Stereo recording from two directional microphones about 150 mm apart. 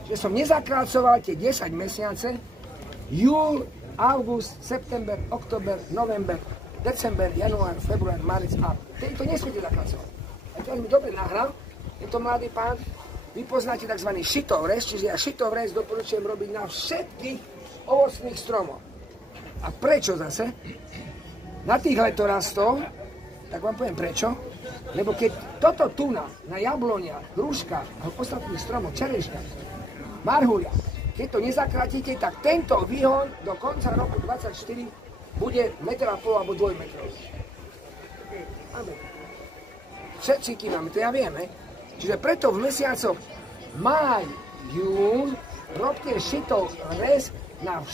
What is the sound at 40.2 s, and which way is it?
A woman's voice, 30° right (ahead or behind).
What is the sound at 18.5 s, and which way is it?
Speech, 30° right (ahead or behind).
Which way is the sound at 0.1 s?
25° right (ahead or behind).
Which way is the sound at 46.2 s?
25° right (ahead or behind).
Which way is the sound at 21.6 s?
20° right (ahead or behind).